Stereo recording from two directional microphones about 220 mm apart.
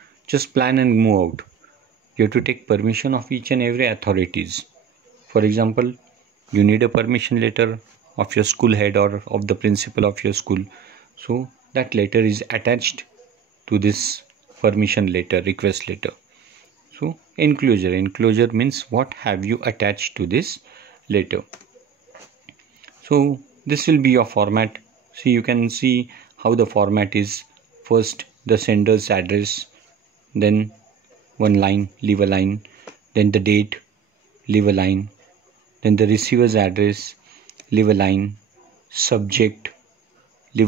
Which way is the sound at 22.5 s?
45° right (ahead or behind).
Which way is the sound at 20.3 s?
45° right (ahead or behind).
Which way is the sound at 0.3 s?
45° right (ahead or behind).